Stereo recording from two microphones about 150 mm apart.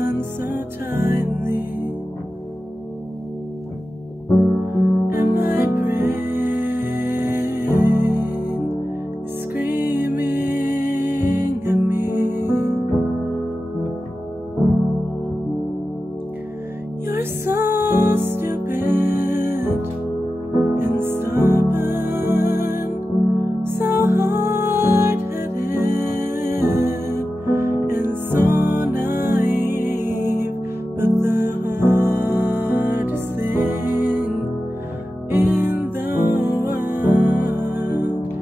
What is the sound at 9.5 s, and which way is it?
Music, 10° right (ahead or behind).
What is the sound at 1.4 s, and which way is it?
Music, 15° right (ahead or behind).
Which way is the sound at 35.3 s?
15° right (ahead or behind).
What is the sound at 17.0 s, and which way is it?
Music, 15° right (ahead or behind).